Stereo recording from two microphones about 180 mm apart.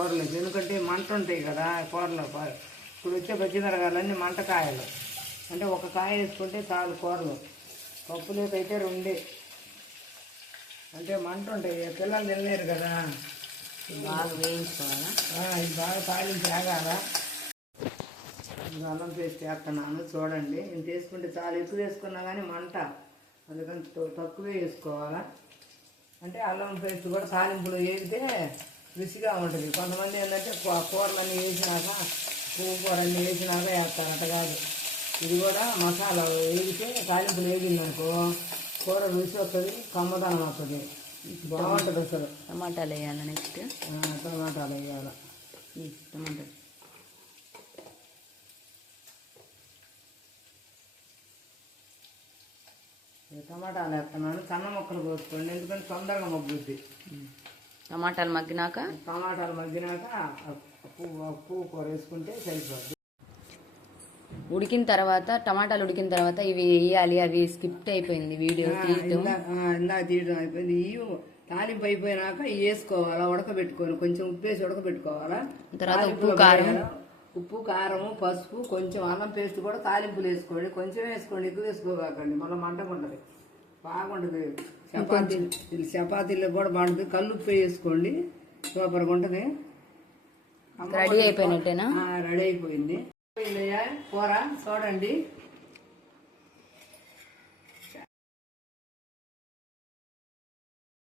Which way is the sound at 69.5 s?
55° left (ahead or behind).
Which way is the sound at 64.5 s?
30° left (ahead or behind).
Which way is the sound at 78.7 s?
30° left (ahead or behind).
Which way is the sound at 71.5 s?
50° left (ahead or behind).